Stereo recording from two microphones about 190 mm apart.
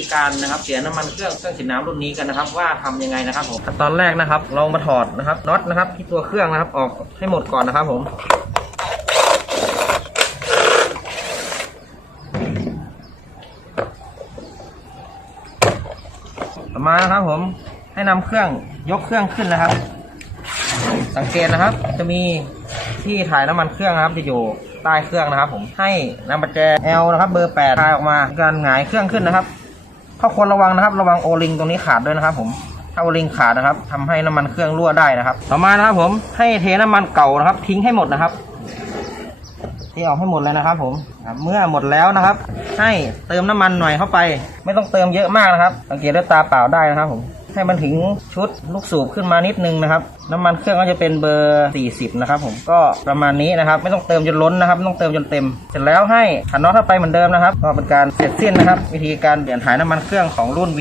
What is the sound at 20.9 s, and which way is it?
Speech, centre (ahead or behind).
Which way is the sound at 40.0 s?
20° right (ahead or behind).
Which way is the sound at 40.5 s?
20° right (ahead or behind).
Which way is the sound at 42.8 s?
Centre (ahead or behind).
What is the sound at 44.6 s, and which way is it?
Speech, 10° right (ahead or behind).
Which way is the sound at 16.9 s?
10° right (ahead or behind).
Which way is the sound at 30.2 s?
10° left (ahead or behind).